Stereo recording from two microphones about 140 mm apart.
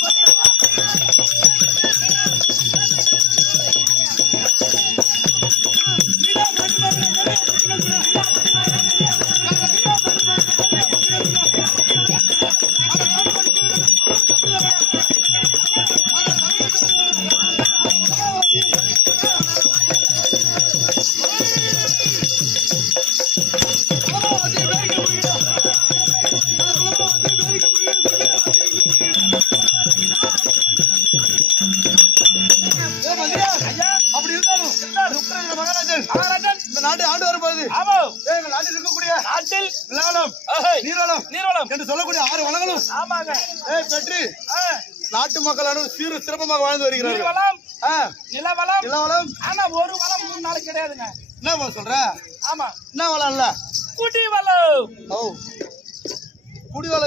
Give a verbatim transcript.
நாட்டு ஆண்டு வரும்போது எங்கள் நாட்டில் இருக்கக்கூடிய நாட்டில் நிலவளம் நீர்வளம் நீர்வளம் என்று சொல்லக்கூடிய ஆறு வளங்களும் பெற்று நாட்டு மக்கள் அனைவரும் சீர சிறப்பமாக வாழ்ந்து வருகிறார்கள். நிலவளம் நிலவளம் ஆனா ஒரு வளம் மூணு நாள் கிடையாதுங்க. என்ன சொல்ற? ஆமா, என்ன வளம் இல்ல, குடி வளம். குடி வளம்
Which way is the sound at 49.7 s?
20° right (ahead or behind).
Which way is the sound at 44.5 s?
15° right (ahead or behind).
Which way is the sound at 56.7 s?
Centre (ahead or behind).